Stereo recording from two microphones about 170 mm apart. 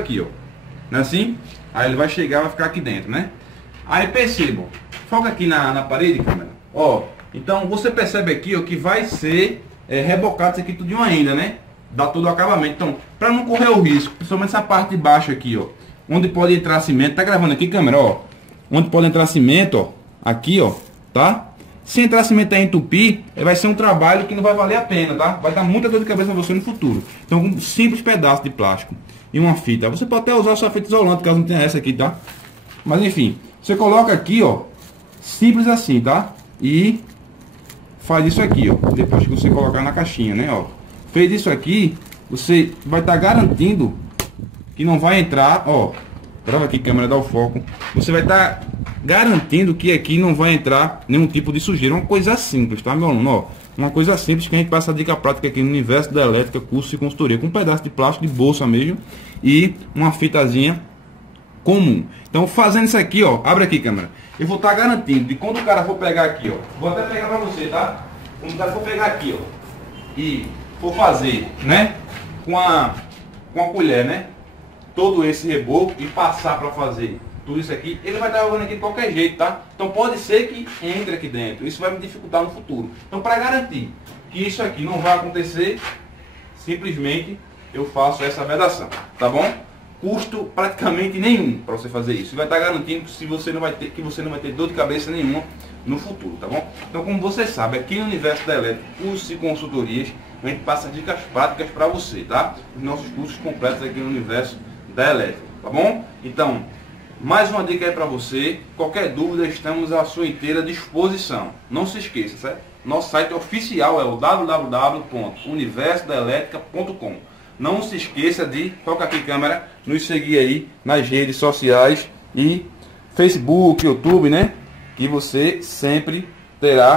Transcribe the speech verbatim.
aqui, ó. Não é assim? Aí ele vai chegar, vai ficar aqui dentro, né? Aí percebam, foca aqui na, na parede, câmera. Ó, então você percebe aqui, ó, que vai ser é, rebocado isso aqui tudo de uma ainda, né? Dá todo o acabamento. Então, para não correr o risco, principalmente essa parte de baixo aqui, ó, onde pode entrar cimento, tá gravando aqui, câmera, ó, onde pode entrar cimento, ó, aqui, ó, tá? Se entrar cimento aí entupir, vai ser um trabalho que não vai valer a pena, tá? Vai dar muita dor de cabeça a você no futuro. Então, com um simples pedaço de plástico e uma fita, você pode até usar sua fita isolante, caso não tenha essa aqui, tá? Mas enfim, você coloca aqui, ó, simples assim, tá? E faz isso aqui, ó, depois que você colocar na caixinha, né, ó. Fez isso aqui, você vai estar tá garantindo que não vai entrar, ó, grava aqui, câmera, dá o foco. Você vai estar tá garantindo que aqui não vai entrar nenhum tipo de sujeira. Uma coisa simples, tá, meu aluno, ó. Uma coisa simples que a gente passa a dica prática aqui no Universo da Elétrica, curso de consultoria, com um pedaço de plástico de bolsa mesmo e uma fitazinha comum. Então, fazendo isso aqui, ó, abre aqui, câmera. Eu vou estar tá garantindo de quando o cara for pegar aqui, ó. Vou até pegar pra você, tá? Quando o cara for pegar aqui, ó, e for fazer, né, com a, com a colher, né, todo esse reboco e passar para fazer tudo isso aqui, ele vai estar jogando aqui de qualquer jeito, tá? Então pode ser que entre aqui dentro, isso vai me dificultar no futuro. Então, para garantir que isso aqui não vai acontecer, simplesmente eu faço essa vedação, tá bom? Custo praticamente nenhum para você fazer isso. Vai estar garantindo que, se você não vai ter, que você não vai ter dor de cabeça nenhuma no futuro, tá bom? Então, como você sabe, aqui no Universo da Elétrica, cursos e consultorias, a gente passa dicas práticas para você, tá? Os nossos cursos completos aqui no Universo da Elétrica, tá bom? Então, mais uma dica aí para você. Qualquer dúvida, estamos à sua inteira disposição. Não se esqueça, certo? Nosso site oficial é o w w w ponto universo da elétrica ponto com. Não se esqueça de, foca aqui, câmera, nos seguir aí nas redes sociais e Facebook, YouTube, né? Que você sempre terá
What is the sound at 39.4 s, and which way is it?
Speech, 45° left (ahead or behind).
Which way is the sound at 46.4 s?
35° left (ahead or behind).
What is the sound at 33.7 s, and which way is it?
Speech, 55° left (ahead or behind).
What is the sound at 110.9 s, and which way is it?
A man's voice, 5° left (ahead or behind).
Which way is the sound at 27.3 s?
45° left (ahead or behind).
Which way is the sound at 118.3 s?
5° left (ahead or behind).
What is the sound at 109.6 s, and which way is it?
Speech, 5° left (ahead or behind).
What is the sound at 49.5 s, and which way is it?
Speech, 45° left (ahead or behind).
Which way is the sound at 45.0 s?
40° left (ahead or behind).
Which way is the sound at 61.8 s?
45° left (ahead or behind).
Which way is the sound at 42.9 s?
40° left (ahead or behind).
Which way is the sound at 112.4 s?
Centre (ahead or behind).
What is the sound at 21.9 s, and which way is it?
Speech, 30° left (ahead or behind).